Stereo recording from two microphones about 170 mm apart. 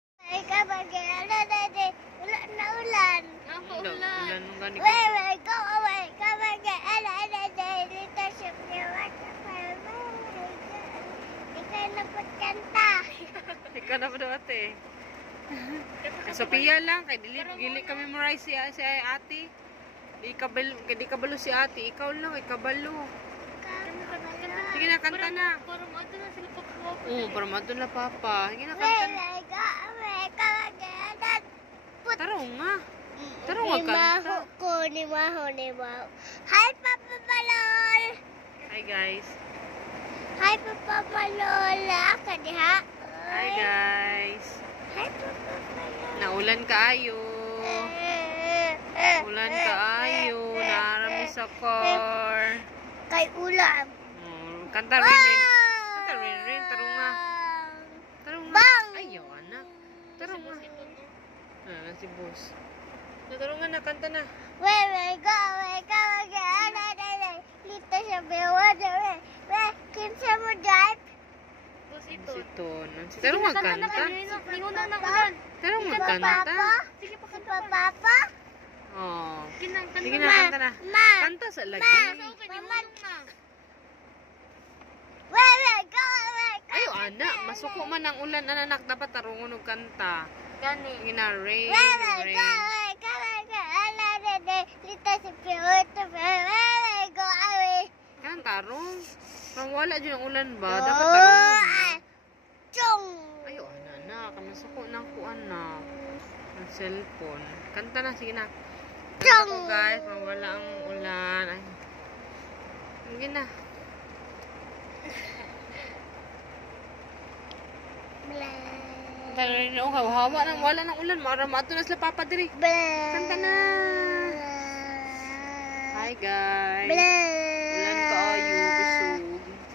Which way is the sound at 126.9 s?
10° right (ahead or behind).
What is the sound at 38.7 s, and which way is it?
Speech, 10° right (ahead or behind).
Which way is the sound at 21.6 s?
15° right (ahead or behind).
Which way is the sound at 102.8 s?
15° right (ahead or behind).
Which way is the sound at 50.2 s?
15° right (ahead or behind).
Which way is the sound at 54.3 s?
20° right (ahead or behind).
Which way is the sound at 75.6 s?
20° right (ahead or behind).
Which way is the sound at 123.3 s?
15° right (ahead or behind).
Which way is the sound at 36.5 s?
15° right (ahead or behind).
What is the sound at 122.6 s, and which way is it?
Speech, centre (ahead or behind).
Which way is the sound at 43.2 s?
10° right (ahead or behind).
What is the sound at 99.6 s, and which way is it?
Speech, 20° right (ahead or behind).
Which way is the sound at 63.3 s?
30° right (ahead or behind).